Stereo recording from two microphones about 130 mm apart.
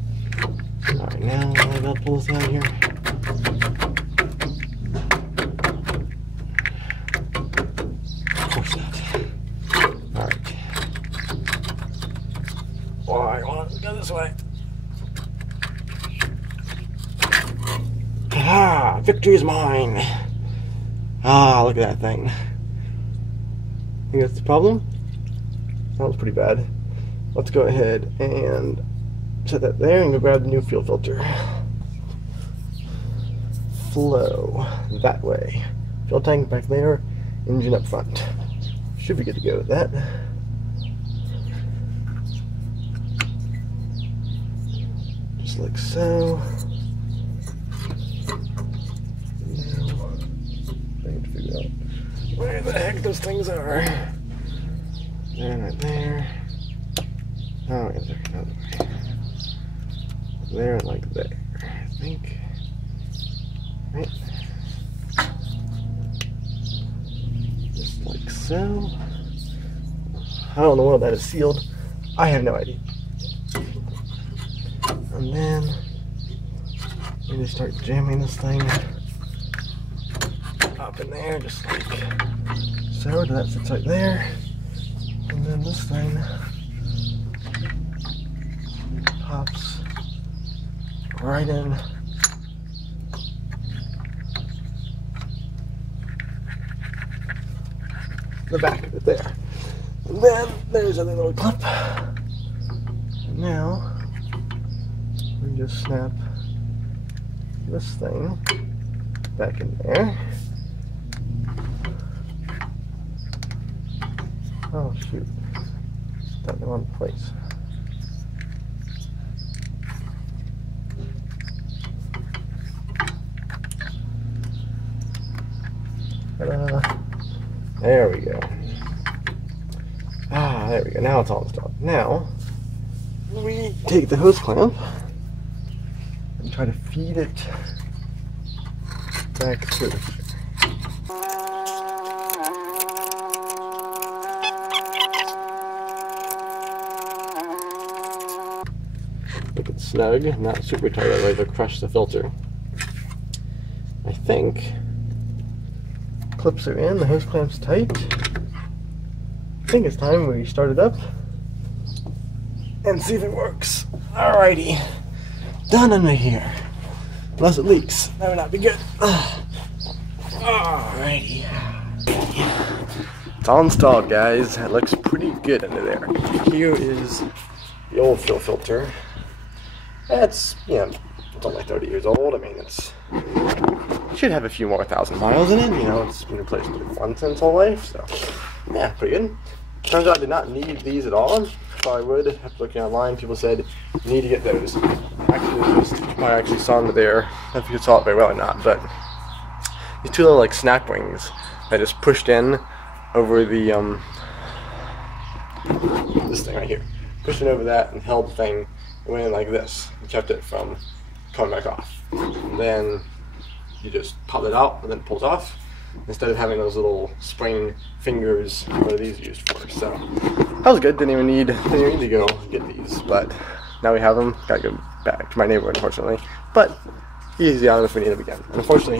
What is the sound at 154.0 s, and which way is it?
Speech, 40° right (ahead or behind).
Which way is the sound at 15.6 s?
5° right (ahead or behind).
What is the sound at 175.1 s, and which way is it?
Speech, 5° right (ahead or behind).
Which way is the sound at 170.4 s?
35° right (ahead or behind).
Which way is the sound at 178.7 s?
5° right (ahead or behind).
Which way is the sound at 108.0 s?
20° right (ahead or behind).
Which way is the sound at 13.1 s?
45° right (ahead or behind).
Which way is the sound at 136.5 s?
15° right (ahead or behind).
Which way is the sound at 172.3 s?
55° left (ahead or behind).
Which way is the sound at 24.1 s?
50° right (ahead or behind).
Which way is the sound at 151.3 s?
40° right (ahead or behind).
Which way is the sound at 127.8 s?
20° right (ahead or behind).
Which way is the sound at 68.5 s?
15° right (ahead or behind).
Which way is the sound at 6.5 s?
10° right (ahead or behind).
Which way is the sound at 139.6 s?
10° right (ahead or behind).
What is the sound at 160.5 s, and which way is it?
Speech, 25° right (ahead or behind).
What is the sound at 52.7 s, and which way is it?
Speech, 10° right (ahead or behind).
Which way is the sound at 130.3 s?
15° right (ahead or behind).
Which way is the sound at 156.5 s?
20° right (ahead or behind).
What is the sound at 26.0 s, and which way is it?
Speech, 45° right (ahead or behind).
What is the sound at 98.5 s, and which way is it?
Speech, 10° right (ahead or behind).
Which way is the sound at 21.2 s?
55° right (ahead or behind).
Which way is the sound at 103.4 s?
20° right (ahead or behind).